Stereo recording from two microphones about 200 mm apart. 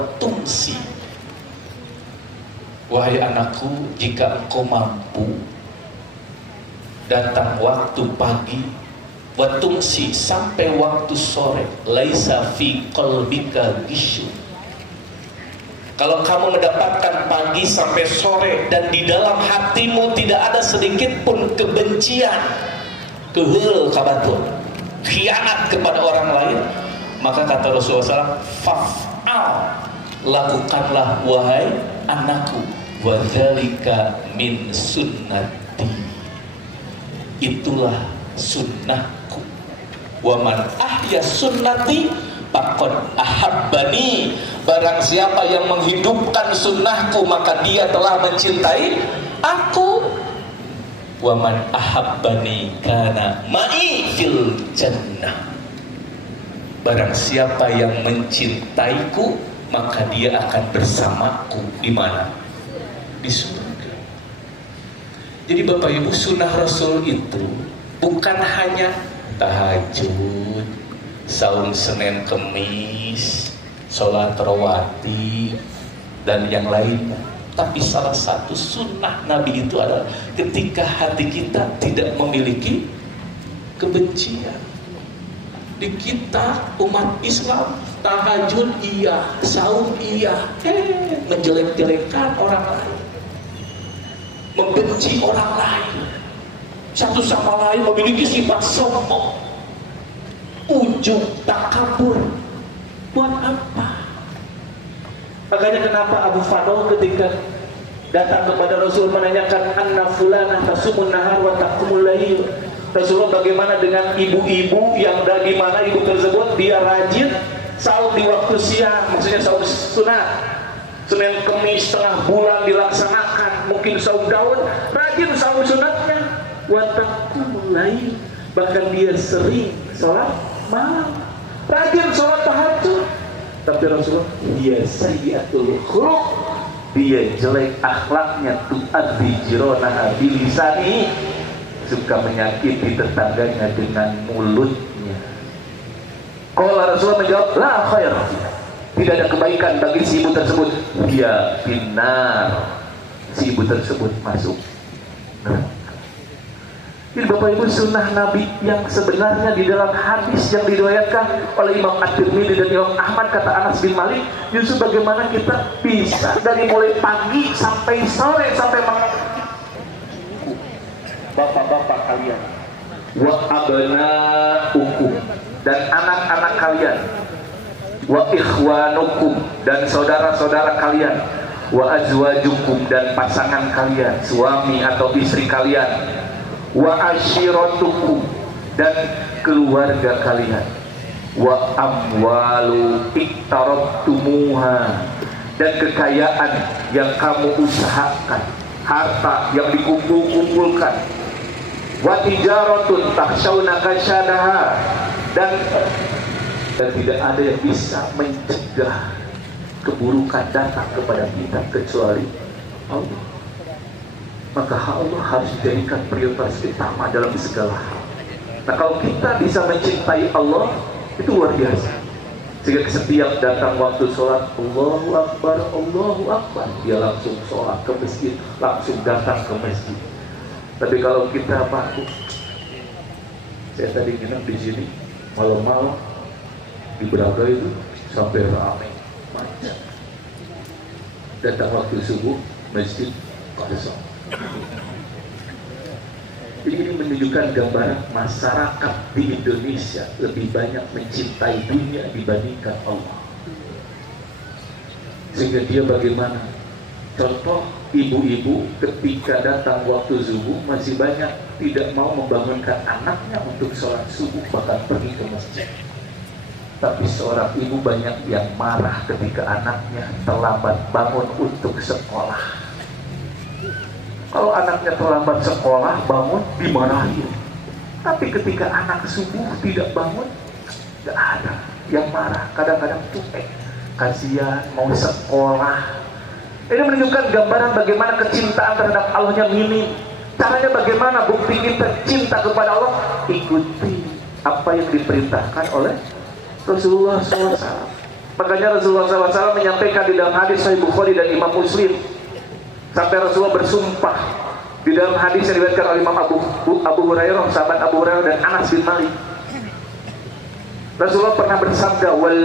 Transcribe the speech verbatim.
tungsi. Wahai anakku, jika engkau mampu datang waktu pagi, watungsi sampai waktu sore, laisa fi qalbika gisyu. Kalau kamu mendapatkan pagi sampai sore dan di dalam hatimu tidak ada sedikit pun kebencian, keheul kabatur, khianat kepada orang lain, maka kata Rasulullah shallallahu alaihi wasallam, faf'al, lakukanlah wahai anakku, wa dzalika min sunnati, itulah sunnahku. Wa man ahya sunnati faqad ahabbani, barang siapa yang menghidupkan sunnahku maka dia telah mencintai aku. Wa man ahabbani kana ma'i fil jannah, barang siapa yang mencintaiku maka dia akan bersamaku di mana? Di surga. Jadi Bapak Ibu, sunnah Rasul itu bukan hanya tahajud, saum Senin Kemis, sholat rawatib, dan yang lainnya. Tapi salah satu sunnah Nabi itu adalah ketika hati kita tidak memiliki kebencian. Di kita umat Islam, tahajud iya, saum iya, eh menjelek-jelekan orang lain, membenci orang lain, satu sama lain memiliki sifat sombong, ujub, takabur. Buat apa? Makanya kenapa Abu Fadl ketika datang kepada Rasul menanyakan anna fulanah tasumun nahar wa taqumul lail, Rasulullah bagaimana dengan ibu-ibu yang dari mana ibu tersebut dia rajin saum di waktu siang, maksudnya saum sunat, Senin Kemis setengah bulan dilaksanakan, mungkin saum daun, rajin saum sunatnya, wa taqumul lail, bahkan dia sering sholat malam, rajin sholat tahajud. Tapi Rasulullah, dia sayyatul khuluq, dia jelek akhlaknya, tu'addi jironaha bilisani, suka menyakiti tetangganya dengan mulutnya. Kalau Rasulullah menjawab, la khair, tidak ada kebaikan bagi si ibu tersebut, dia finnar, si ibu tersebut masuk neraka. Ini Bapak Ibu sunnah Nabi yang sebenarnya di dalam hadis yang diriwayatkan oleh Imam At-Tirmidzi dan Imam Ahmad, kata Anas bin Malik, justru bagaimana kita bisa dari mulai pagi sampai sore sampai malam. Bapak-bapak kalian, wa abnaukum, dan anak-anak kalian, wa ikhwanukum, dan saudara-saudara kalian, wa azwajukum, dan pasangan kalian, suami atau istri kalian, wa ashiratukum, dan keluarga kalian, wa amwalu iktarabtumuha, dan kekayaan yang kamu usahakan, harta yang dikumpul-kumpulkan, wa tijaratun takhshawna kasadaha, dan dan tidak ada yang bisa mencegah keburukan datang kepada kita kecuali Allah. Maka Allah harus dijadikan prioritas utama dalam segala hal. Nah, kalau kita bisa mencintai Allah, itu luar biasa. Sehingga setiap datang waktu sholat, Allahu Akbar, Allahu Akbar, dia langsung sholat ke masjid, langsung datang ke masjid. Tapi kalau kita Pak, saya tadi nginep di sini malam-malam di Braga itu sampai ramai macam. Datang waktu subuh, masjid kosong. Jadi ini menunjukkan gambaran masyarakat di Indonesia lebih banyak mencintai dunia dibandingkan Allah. Sehingga dia bagaimana? Contoh ibu-ibu ketika datang waktu subuh masih banyak tidak mau membangunkan anaknya untuk sholat subuh, bahkan pergi ke masjid. Tapi seorang ibu banyak yang marah ketika anaknya terlambat bangun untuk sekolah. Kalau anaknya terlambat sekolah bangun, dimarahin. Tapi ketika anak subuh tidak bangun, tidak ada yang marah. Kadang-kadang cuek, kasihan mau sekolah. Ini menunjukkan gambaran bagaimana kecintaan terhadap Allahnya minim. Caranya bagaimana bukti kita cinta kepada Allah? Ikuti apa yang diperintahkan oleh Rasulullah shallallahu alaihi wasallam. Makanya Rasulullah shallallahu alaihi wasallam menyampaikan di dalam hadis Sahih Bukhari dan Imam Muslim, sampai Rasulullah bersumpah di dalam hadis yang diriwayatkan oleh Imam Abu, Abu Hurairah, sahabat Abu Hurairah dan Anas bin Malik. Rasulullah pernah bersabda, wal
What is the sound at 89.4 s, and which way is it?
A man's voice, 55° right (ahead or behind).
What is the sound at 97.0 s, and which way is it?
A man's voice, 45° right (ahead or behind).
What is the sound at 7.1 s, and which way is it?
A man's voice, 40° right (ahead or behind).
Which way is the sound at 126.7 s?
60° right (ahead or behind).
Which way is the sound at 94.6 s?
50° right (ahead or behind).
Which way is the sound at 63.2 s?
60° left (ahead or behind).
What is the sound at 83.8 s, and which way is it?
A woman's voice, 55° right (ahead or behind).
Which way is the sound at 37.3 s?
40° right (ahead or behind).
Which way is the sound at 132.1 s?
55° right (ahead or behind).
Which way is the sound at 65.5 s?
60° left (ahead or behind).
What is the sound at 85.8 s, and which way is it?
A woman's voice, 55° right (ahead or behind).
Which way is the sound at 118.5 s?
40° right (ahead or behind).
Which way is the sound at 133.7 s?
65° right (ahead or behind).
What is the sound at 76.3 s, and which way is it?
A man's voice, 10° right (ahead or behind).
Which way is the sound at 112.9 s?
40° right (ahead or behind).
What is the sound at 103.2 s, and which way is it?
Speech, 35° right (ahead or behind).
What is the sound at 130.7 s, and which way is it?
A man's voice, 50° right (ahead or behind).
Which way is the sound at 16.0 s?
40° right (ahead or behind).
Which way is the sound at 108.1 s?
40° right (ahead or behind).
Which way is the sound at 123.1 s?
60° right (ahead or behind).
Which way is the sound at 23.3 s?
40° right (ahead or behind).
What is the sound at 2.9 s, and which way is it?
A man's voice, 40° right (ahead or behind).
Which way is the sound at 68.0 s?
60° left (ahead or behind).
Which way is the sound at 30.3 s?
40° right (ahead or behind).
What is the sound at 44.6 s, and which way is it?
A man's voice, 25° right (ahead or behind).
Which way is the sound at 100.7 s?
40° right (ahead or behind).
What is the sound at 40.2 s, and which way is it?
A man's voice, 35° right (ahead or behind).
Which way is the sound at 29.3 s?
40° right (ahead or behind).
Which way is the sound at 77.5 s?
30° right (ahead or behind).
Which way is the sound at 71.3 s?
55° left (ahead or behind).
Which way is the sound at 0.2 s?
40° right (ahead or behind).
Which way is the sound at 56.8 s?
45° left (ahead or behind).